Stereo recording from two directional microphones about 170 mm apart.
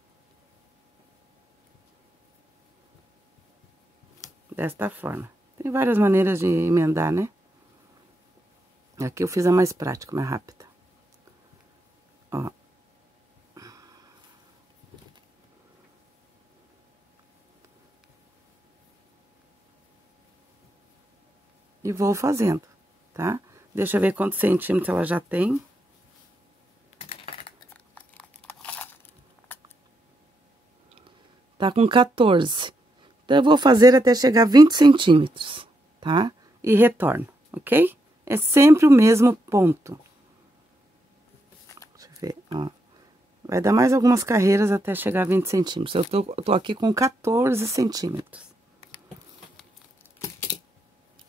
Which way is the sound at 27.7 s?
10° left (ahead or behind).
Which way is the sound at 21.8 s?
20° right (ahead or behind).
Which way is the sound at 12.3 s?
15° right (ahead or behind).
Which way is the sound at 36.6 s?
10° right (ahead or behind).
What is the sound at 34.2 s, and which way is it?
Speech, 20° right (ahead or behind).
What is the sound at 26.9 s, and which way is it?
Typing, 30° left (ahead or behind).